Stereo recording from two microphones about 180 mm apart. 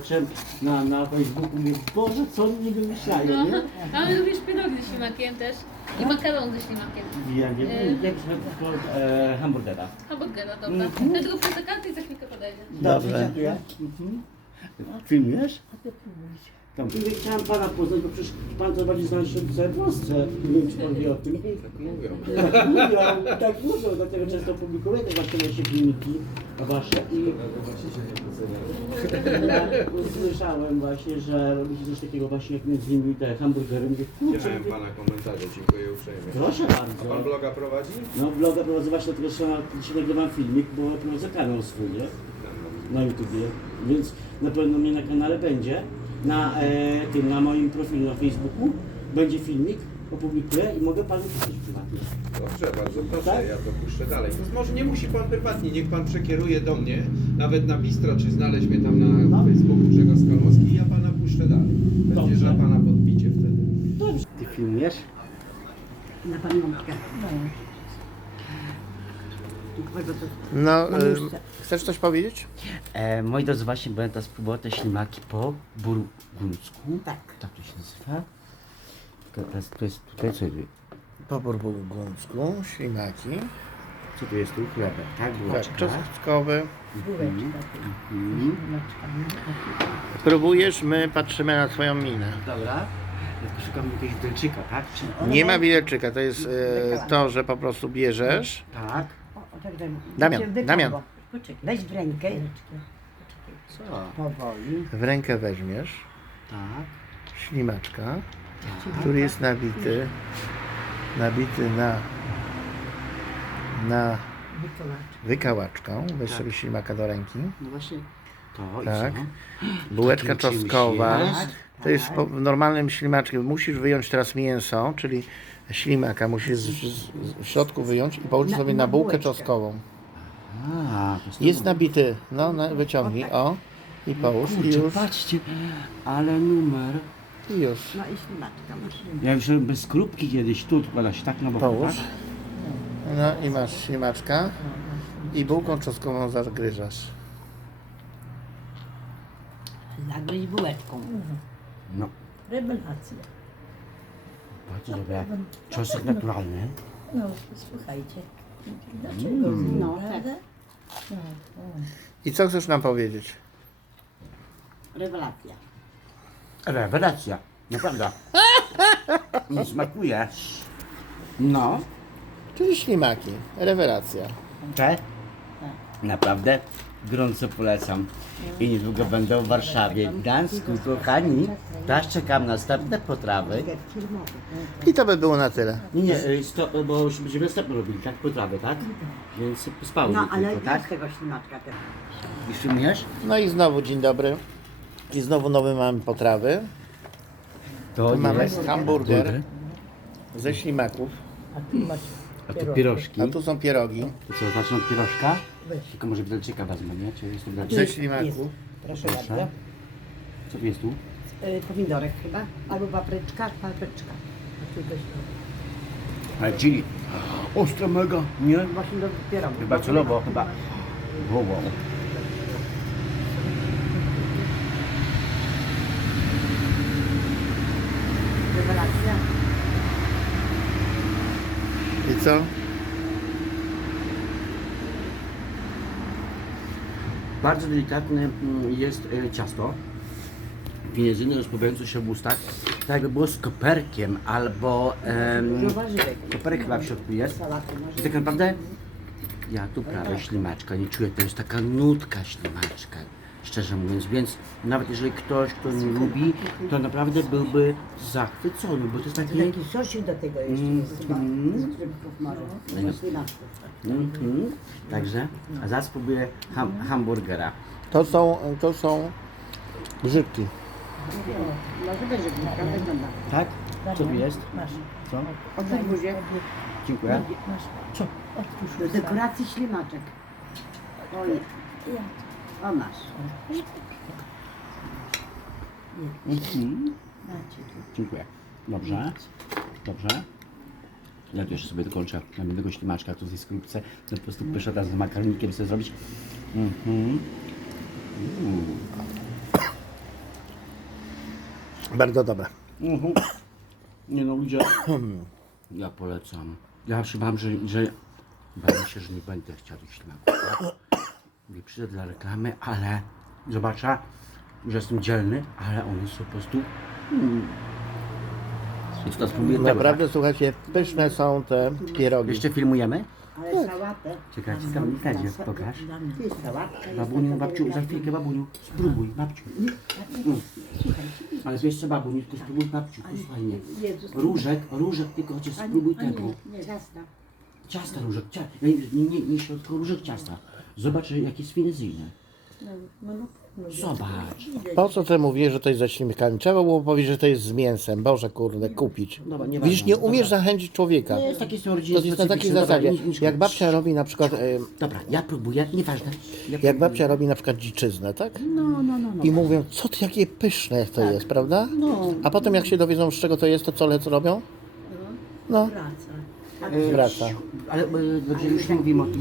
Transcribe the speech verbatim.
Na, na Facebooku mówię, Boże, co oni wymyślają, nie? No, mamy również pierogi ze ślimakiem też i makaron ze ślimakiem. Ja nie wiem, jak to e, hamburgera. Hamburgera, dobra. Mm-hmm. Dlatego proszę karty i za chwilkę podejdzie. Dobrze, dziękuję. Mhm. Filmujesz? A ty próbujcie. Nie chciałam pana poznać, bo przecież pan co bardziej zna się w całej Polsce. Nie wiem, czy pan wie o tym. Tak mówią. Tak mówią, tak mówią, dlatego często publikuję te właśnie filmiki wasze i ja usłyszałem właśnie, że robicie coś takiego właśnie jak między innymi te hamburgery. Chciałem pana komentarze, dziękuję uprzejmie. Proszę bardzo. A pan bloga prowadzi? No bloga prowadzę właśnie, dlatego że dzisiaj nagrywam filmik, bo prowadzę kanał swój, nie? Na YouTubie, więc na pewno mnie na kanale będzie. Na, e, tym, na moim profilu na Facebooku będzie filmik, opublikuję i mogę panu puścić prywatnie. Dobrze, bardzo proszę, tak? Ja to puszczę dalej. Więc może nie musi pan prywatnie, niech pan przekieruje do mnie, nawet na Bistro, czy znaleźć mnie tam na no. Facebooku Grzegorz Skalmowski i ja pana puszczę dalej. Będzie Dobrze. Dla pana podbicie wtedy. Dobrze. Ty filmujesz? Na pamiątkę. No. No, e, chcesz coś powiedzieć? E, moi drodzy, właśnie będę spróbować te ślimaki po burgundzku. Tak. Tak to się nazywa. To, to, jest, to jest tutaj co jest? Po burgundzku, ślimaki. Co tu jest tu? Chlebek, tak? Bułeczka. Tak, czosnkowy. Bułeczka. Mhm. Próbujesz, my patrzymy na twoją minę. Dobra. Ja szukam jakiegoś widelczyka, tak? Nie ma widelczyka, to jest e, to, że po prostu bierzesz. Tak. Damian, Damian. Poczekaj, weź w rękę. Co? Powoli. W rękę weźmiesz. Tak. Ślimaczka, tak. Który jest nabity, nabity na, na wykałaczką. Weź tak. Sobie ślimaka do ręki. No właśnie. To tak. Bułeczka czosnkowa. To jest w normalnym ślimaczkiem. Musisz wyjąć teraz mięso, czyli ślimaka musisz z, z, w środku wyjąć i położyć sobie na bułkę czosnkową. A, jest nabity, no, no wyciągnij, o i połóż no, kurczę, i już. Patrzcie, ale numer. I już. No i ślimaczka masz. Ja już bez skrupki kiedyś tu odkładać tak na boku. Połóż. Tak? No i masz ślimaczka i bułką czosnkową zagryzasz. Zagryź bułeczką. No. Rewelacja. Bardzo dobre. Czosnek naturalny. No, słuchajcie. Dlaczego? Mm. No, tak. I co chcesz nam powiedzieć? Rewelacja. Rewelacja. Nieprawda. Nie smakuje. No. Czyli ślimaki. Rewelacja. Tak? Naprawdę gorąco polecam. I niedługo będę w Warszawie, w Gdańsku, kochani. Teraz czekam na następne potrawy. I to by było na tyle. Nie, nie, sto, bo już będziemy następne robili, tak? Potrawy, tak? Więc spałem. No, ale tylko, tak? Z tego ślimaczka też. I filmujesz? No i znowu dzień dobry. I znowu nowe mamy potrawy. To tu mamy hamburger burger. ze ślimaków. A tu masz A tu pierożki. A tu są pierogi. To co, zacznę od pierożka? Weź. Tylko może widelczyka wezmę, nie? Czy jest tu ze ślimaków. Proszę bardzo. Co jest tu? Yy, pomidorek chyba, albo papryczka, papryczka. Ale chili. Ostre mega, nie? Właśnie do pierogów. Chyba celowo, chyba. Wow, wow. Rewelacja. I co? Bardzo delikatne jest ciasto. Pieniężyny rozpływające się w ustach. Tak jakby było z koperkiem albo... Um, koperek chyba w środku jest. I tak naprawdę ja tu prawie ślimaczka nie czuję. To jest taka nutka ślimaczka, szczerze mówiąc. Więc nawet jeżeli ktoś, kto nie lubi, to naprawdę byłby zachwycony, bo to jest takie... Taki sosik do tego jeszcze jest chyba. Mm-hmm. Także, a zaraz spróbuję ham, hamburgera. To są, to są grzybki. Może być grzybki, tak wygląda. Tak? Co tu jest? Masz. Co? Oddaj buzię. Dziękuję. Masz. Co? Do dekoracji ślimaczek. Oj. O, masz. Mhm. Dziękuję. Dobrze. Dobrze. Ja tu jeszcze sobie dokończę na jednego ślimaczka, tu jest w skorupce. Po prostu pyszę teraz z makaronikiem sobie zrobić. Mhm. Mm. Bardzo dobre. Mhm. Nie no, ludzie. Ja polecam. Ja się bałem, że, że bałem się, że nie będę chciał tych ślimaków. Nie przyjdę dla reklamy, ale zobaczę, że jestem dzielny, ale one są po prostu. Mm. Naprawdę, tego, tak? Słuchajcie, pyszne są te pierogi. Jeszcze filmujemy? Ale sałatę. Czekajcie, tam nie kadzie, pokaż. Babuniu, babciu, za chwilkę babuniu. Spróbuj, babciu. Mm. Ale jeszcze babuniu, to spróbuj babciu, posłuchaj mnie. Różek, różek, tylko chociaż spróbuj tego. Ciasta. Ciasta różek, ciasta. Nie, nie, nie środko różek ciasta. Zobacz, jaki jest finezyjny. Zobacz. Po co ty mówisz, że to jest ze ślimikami? Trzeba było powiedzieć, że to jest z mięsem. Boże kurde, kupić. Dobra, nie Widzisz, nie umiesz dobra. zachęcić człowieka. Nie jest takie to jest na takiej zasadzie. Dobra, nie, nie, jak babcia robi na przykład... E... Dobra, ja próbuję, nieważne. Ja jak babcia robi na przykład dziczyznę, tak? No, no, no. no I mówią, co ty, jakie pyszne to tak. jest, prawda? No. A potem jak się dowiedzą, z czego to jest, to co lec robią? No. Wraca. Wraca. Ale dobrze, już nie mówimy o tym.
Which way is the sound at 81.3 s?
5° right (ahead or behind).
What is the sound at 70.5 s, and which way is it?
Speech, centre (ahead or behind).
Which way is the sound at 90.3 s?
5° right (ahead or behind).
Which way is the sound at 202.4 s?
60° left (ahead or behind).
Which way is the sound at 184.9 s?
15° right (ahead or behind).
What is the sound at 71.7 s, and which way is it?
Speech, 20° right (ahead or behind).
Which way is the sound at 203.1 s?
25° right (ahead or behind).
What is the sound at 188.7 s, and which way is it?
Speech, 35° left (ahead or behind).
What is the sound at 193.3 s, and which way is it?
Speech, 30° right (ahead or behind).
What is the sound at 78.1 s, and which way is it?
Speech, 30° left (ahead or behind).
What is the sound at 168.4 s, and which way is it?
Snicker, 15° right (ahead or behind).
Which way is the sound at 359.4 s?
30° right (ahead or behind).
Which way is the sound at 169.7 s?
5° left (ahead or behind).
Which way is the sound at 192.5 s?
65° left (ahead or behind).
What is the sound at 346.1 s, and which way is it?
Speech, 35° right (ahead or behind).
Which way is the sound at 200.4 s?
5° right (ahead or behind).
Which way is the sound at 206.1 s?
25° left (ahead or behind).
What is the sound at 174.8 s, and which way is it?
Speech, 45° left (ahead or behind).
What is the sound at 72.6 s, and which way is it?
Speech, centre (ahead or behind).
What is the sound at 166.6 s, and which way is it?
Speech, 15° left (ahead or behind).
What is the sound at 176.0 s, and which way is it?
Speech, 45° left (ahead or behind).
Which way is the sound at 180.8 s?
15° left (ahead or behind).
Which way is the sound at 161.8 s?
15° right (ahead or behind).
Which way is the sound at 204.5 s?
35° left (ahead or behind).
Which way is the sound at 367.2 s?
35° right (ahead or behind).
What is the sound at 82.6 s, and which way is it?
Speech, 50° right (ahead or behind).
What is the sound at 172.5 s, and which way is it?
Speech, 25° right (ahead or behind).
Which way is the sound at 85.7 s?
15° right (ahead or behind).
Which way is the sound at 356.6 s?
35° right (ahead or behind).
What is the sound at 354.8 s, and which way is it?
Speech, 30° left (ahead or behind).